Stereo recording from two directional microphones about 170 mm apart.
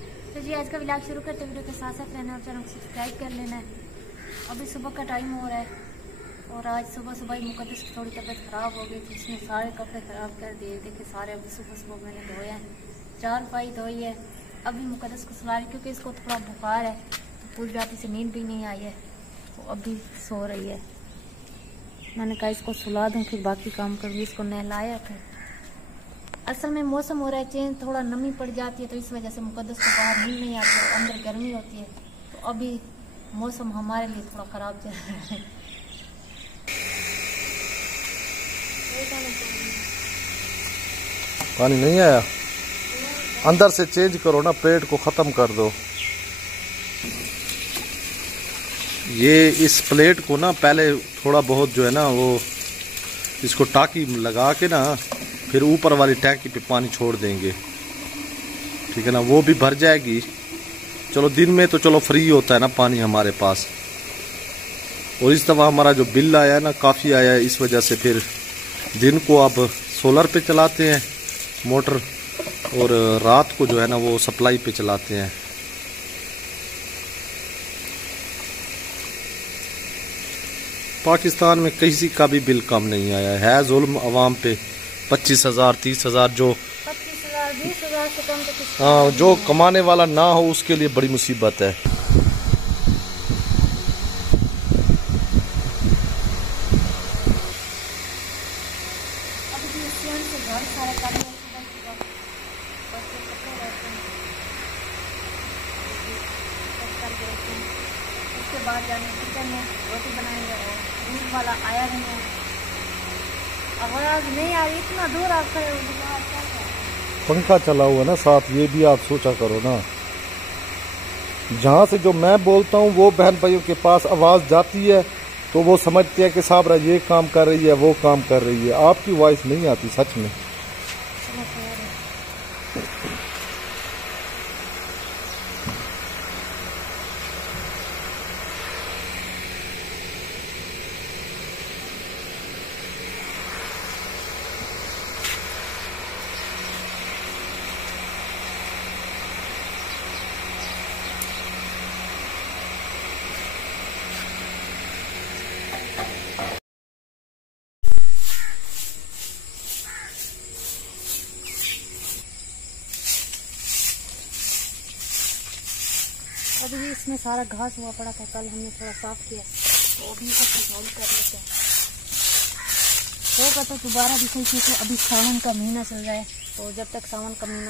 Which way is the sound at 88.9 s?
5° left (ahead or behind).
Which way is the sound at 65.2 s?
15° right (ahead or behind).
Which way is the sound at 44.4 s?
10° right (ahead or behind).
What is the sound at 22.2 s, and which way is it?
Speech, 10° left (ahead or behind).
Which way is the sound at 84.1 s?
15° right (ahead or behind).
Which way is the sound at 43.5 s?
15° right (ahead or behind).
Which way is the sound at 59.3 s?
15° right (ahead or behind).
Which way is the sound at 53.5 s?
10° right (ahead or behind).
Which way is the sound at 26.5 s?
Centre (ahead or behind).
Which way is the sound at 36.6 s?
65° right (ahead or behind).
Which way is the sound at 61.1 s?
15° right (ahead or behind).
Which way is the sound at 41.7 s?
10° right (ahead or behind).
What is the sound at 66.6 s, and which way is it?
Speech, 15° right (ahead or behind).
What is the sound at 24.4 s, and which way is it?
A woman's voice, centre (ahead or behind).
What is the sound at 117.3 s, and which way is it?
Speech, 15° right (ahead or behind).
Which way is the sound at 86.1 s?
Centre (ahead or behind).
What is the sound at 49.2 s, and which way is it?
Speech, 15° right (ahead or behind).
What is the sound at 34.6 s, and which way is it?
A woman's voice, centre (ahead or behind).